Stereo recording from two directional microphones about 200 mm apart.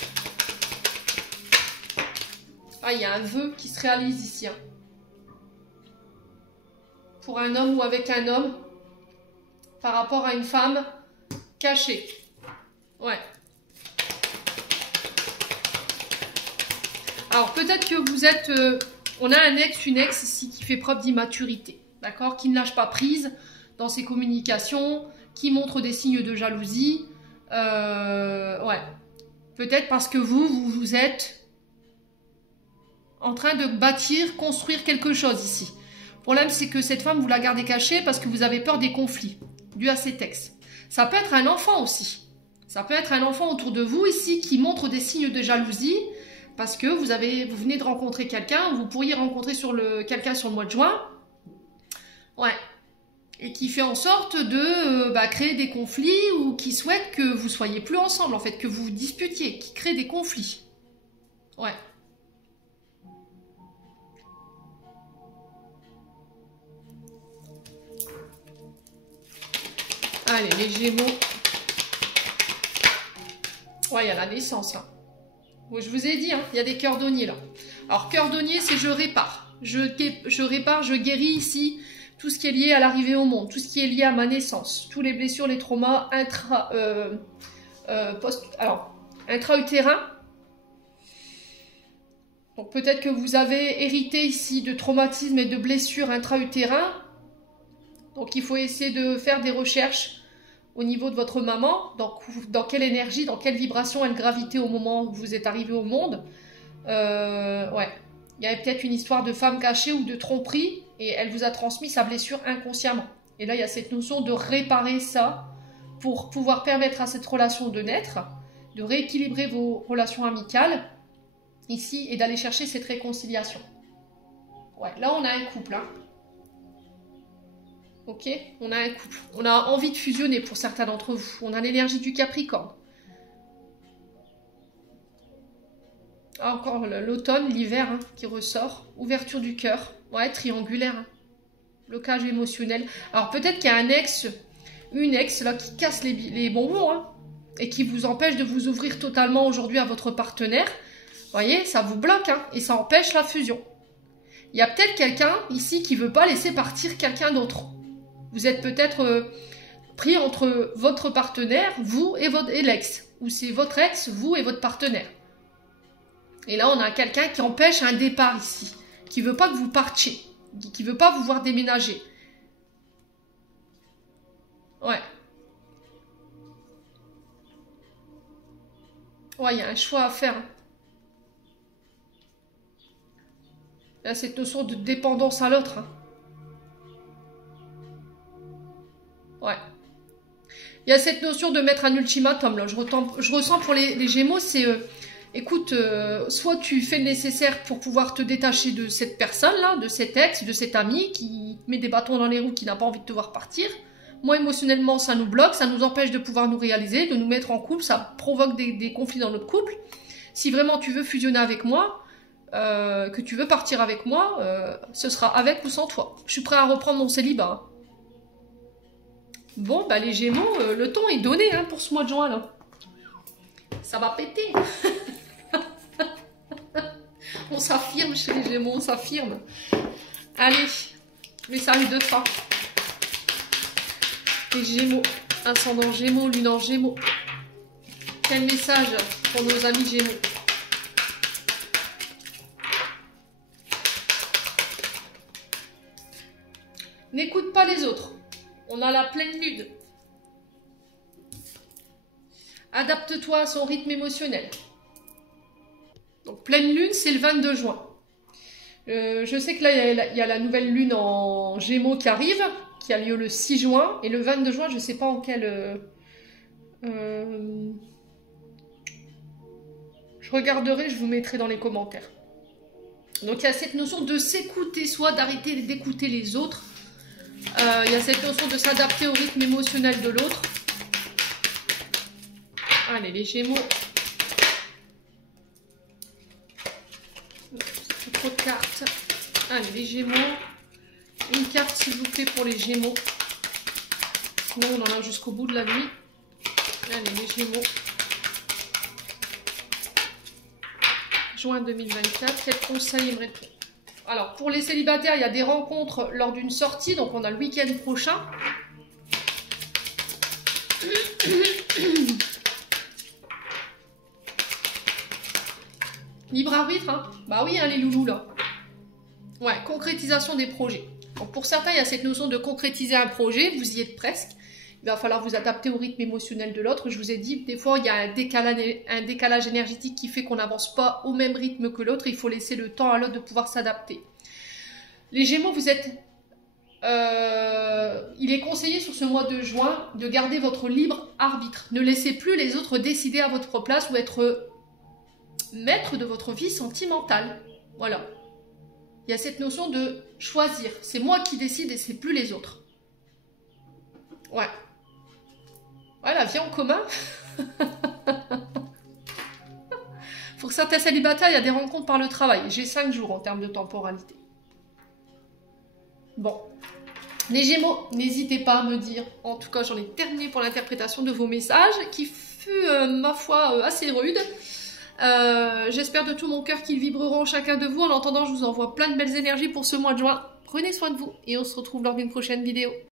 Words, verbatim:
Ah, il y a un vœu qui se réalise ici. Hein. Pour un homme ou avec un homme, par rapport à une femme cachée. Ouais. Alors, peut-être que vous êtes... Euh, on a un ex, une ex ici qui fait preuve d'immaturité, d'accord? Qui ne lâche pas prise dans ses communications, qui montre des signes de jalousie. Euh, ouais. Peut-être parce que vous, vous, vous êtes en train de bâtir, construire quelque chose ici. Le problème, c'est que cette femme, vous la gardez cachée parce que vous avez peur des conflits dus à cet ex. Ça peut être un enfant aussi. Ça peut être un enfant autour de vous ici qui montre des signes de jalousie parce que vous, avez, vous venez de rencontrer quelqu'un, vous pourriez rencontrer sur le, quelqu'un sur le mois de juin. Ouais. Et qui fait en sorte de euh, bah, créer des conflits ou qui souhaite que vous soyez plus ensemble, en fait, que vous vous disputiez, qui crée des conflits. Ouais. Allez, les Gémeaux. Ouais, il y a la naissance, là. Ouais, je vous ai dit, hein, il y a des cordonniers, là. Alors, cordonnier, c'est je répare. Je, je répare, je guéris ici tout ce qui est lié à l'arrivée au monde, tout ce qui est lié à ma naissance, tous les blessures, les traumas intra, euh, euh, post, alors, intra-utérins. Donc, peut-être que vous avez hérité ici de traumatismes et de blessures intra-utérins. Donc, il faut essayer de faire des recherches au niveau de votre maman, dans, dans quelle énergie, dans quelle vibration elle gravitait au moment où vous êtes arrivé au monde. Euh, ouais. Il y avait peut-être une histoire de femme cachée ou de tromperie, et elle vous a transmis sa blessure inconsciemment. Et là, il y a cette notion de réparer ça pour pouvoir permettre à cette relation de naître, de rééquilibrer vos relations amicales, ici, et d'aller chercher cette réconciliation. Ouais, là, on a un couple, hein. Ok, on a un couple. On a envie de fusionner pour certains d'entre vous. On a l'énergie du Capricorne. Ah, encore l'automne, l'hiver hein, qui ressort. Ouverture du cœur. Ouais, triangulaire. Hein. Blocage émotionnel. Alors peut-être qu'il y a un ex, une ex là qui casse les, les bonbons hein, et qui vous empêche de vous ouvrir totalement aujourd'hui à votre partenaire. Vous voyez, ça vous bloque hein, et ça empêche la fusion. Il y a peut-être quelqu'un ici qui ne veut pas laisser partir quelqu'un d'autre. Vous êtes peut-être euh, pris entre votre partenaire, vous et, votre, et l'ex. Ou c'est votre ex, vous et votre partenaire. Et là, on a quelqu'un qui empêche un départ ici. Qui ne veut pas que vous partiez. Qui ne veut pas vous voir déménager. Ouais. Ouais, il y a un choix à faire. Il y a cette notion de dépendance à l'autre. Hein. Ouais. Il y a cette notion de mettre un ultimatum. Là. Je, retends, je ressens pour les, les Gémeaux, c'est euh, écoute, euh, soit tu fais le nécessaire pour pouvoir te détacher de cette personne-là, de cet ex, de cet ami qui met des bâtons dans les roues, qui n'a pas envie de te voir partir. Moi, émotionnellement, ça nous bloque, ça nous empêche de pouvoir nous réaliser, de nous mettre en couple, ça provoque des, des conflits dans notre couple. Si vraiment tu veux fusionner avec moi, euh, que tu veux partir avec moi, euh, ce sera avec ou sans toi. Je suis prêt à reprendre mon célibat. Hein. Bon, bah les Gémeaux, euh, le ton est donné hein, pour ce mois de juin, là. Ça va péter. On s'affirme chez les Gémeaux, on s'affirme. Allez, message de fin. Les Gémeaux, ascendant Gémeaux, lune en Gémeaux. Quel message pour nos amis Gémeaux? N'écoute pas les autres. On a la pleine lune. Adapte-toi à son rythme émotionnel. Donc, pleine lune, c'est le vingt-deux juin. Euh, je sais que là, il y, y a la nouvelle lune en Gémeaux qui arrive, qui a lieu le six juin. Et le vingt-deux juin, je ne sais pas en quel... Euh, euh, je regarderai, je vous mettrai dans les commentaires. Donc, il y a cette notion de s'écouter, soit d'arrêter d'écouter les autres. Euh, il y a cette notion de s'adapter au rythme émotionnel de l'autre. Allez, les Gémeaux. C'est trop de cartes. Allez, les Gémeaux. Une carte, s'il vous plaît, pour les Gémeaux. Sinon, on en a jusqu'au bout de la nuit. Allez, les Gémeaux. Juin deux mille vingt-quatre. Quel conseil aimerait pour... Alors, pour les célibataires, il y a des rencontres lors d'une sortie. Donc, on a le week-end prochain. Libre arbitre, hein. Bah oui, hein, les loulous, là. Ouais, concrétisation des projets. Donc, pour certains, il y a cette notion de concrétiser un projet. Vous y êtes presque. Il va falloir vous adapter au rythme émotionnel de l'autre. Je vous ai dit, des fois, il y a un décalage, un décalage énergétique qui fait qu'on n'avance pas au même rythme que l'autre. Il faut laisser le temps à l'autre de pouvoir s'adapter. Les Gémeaux, vous êtes... Euh, il est conseillé sur ce mois de juin de garder votre libre arbitre. Ne laissez plus les autres décider à votre place ou être maître de votre vie sentimentale. Voilà. Il y a cette notion de choisir. C'est moi qui décide et c'est plus les autres. Ouais. Voilà, vie en commun. Pour certains célibataires, il y a des rencontres par le travail. J'ai cinq jours en termes de temporalité. Bon. Les Gémeaux, n'hésitez pas à me dire. En tout cas, j'en ai terminé pour l'interprétation de vos messages, qui fut, euh, ma foi, euh, assez rude. Euh, J'espère de tout mon cœur qu'ils vibreront chacun de vous. En attendant, je vous envoie plein de belles énergies pour ce mois de juin. Prenez soin de vous et on se retrouve lors d'une prochaine vidéo.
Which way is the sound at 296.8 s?
35° right (ahead or behind).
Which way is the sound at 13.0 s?
55° right (ahead or behind).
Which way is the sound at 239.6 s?
50° right (ahead or behind).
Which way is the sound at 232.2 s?
45° right (ahead or behind).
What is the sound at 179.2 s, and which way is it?
A woman's voice, 55° right (ahead or behind).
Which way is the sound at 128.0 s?
50° right (ahead or behind).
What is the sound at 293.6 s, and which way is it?
Tap, 40° right (ahead or behind).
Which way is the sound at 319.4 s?
60° right (ahead or behind).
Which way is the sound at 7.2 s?
55° right (ahead or behind).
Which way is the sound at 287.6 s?
45° right (ahead or behind).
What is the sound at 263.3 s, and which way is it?
A woman's voice, 50° right (ahead or behind).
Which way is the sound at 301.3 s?
60° right (ahead or behind).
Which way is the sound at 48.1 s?
60° right (ahead or behind).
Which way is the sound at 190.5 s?
60° right (ahead or behind).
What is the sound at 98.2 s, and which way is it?
Speech, 50° right (ahead or behind).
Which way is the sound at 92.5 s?
50° right (ahead or behind).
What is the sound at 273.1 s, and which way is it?
Speech, 50° right (ahead or behind).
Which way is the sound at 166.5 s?
55° right (ahead or behind).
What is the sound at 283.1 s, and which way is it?
Speech, 60° right (ahead or behind).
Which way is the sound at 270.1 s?
50° right (ahead or behind).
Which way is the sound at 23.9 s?
55° right (ahead or behind).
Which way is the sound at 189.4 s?
55° right (ahead or behind).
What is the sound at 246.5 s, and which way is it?
Music, 60° right (ahead or behind).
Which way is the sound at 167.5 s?
55° right (ahead or behind).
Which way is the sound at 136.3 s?
55° right (ahead or behind).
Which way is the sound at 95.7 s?
50° right (ahead or behind).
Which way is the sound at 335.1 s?
60° right (ahead or behind).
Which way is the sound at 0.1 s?
45° right (ahead or behind).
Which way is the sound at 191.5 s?
55° right (ahead or behind).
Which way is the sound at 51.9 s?
60° right (ahead or behind).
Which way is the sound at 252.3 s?
60° right (ahead or behind).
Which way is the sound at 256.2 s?
55° right (ahead or behind).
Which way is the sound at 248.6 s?
55° right (ahead or behind).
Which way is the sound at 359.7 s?
60° right (ahead or behind).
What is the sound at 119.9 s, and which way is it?
A woman's voice, 50° right (ahead or behind).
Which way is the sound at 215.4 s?
55° right (ahead or behind).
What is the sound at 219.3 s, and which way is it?
Speech, 60° right (ahead or behind).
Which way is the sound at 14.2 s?
45° right (ahead or behind).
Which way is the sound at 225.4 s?
50° right (ahead or behind).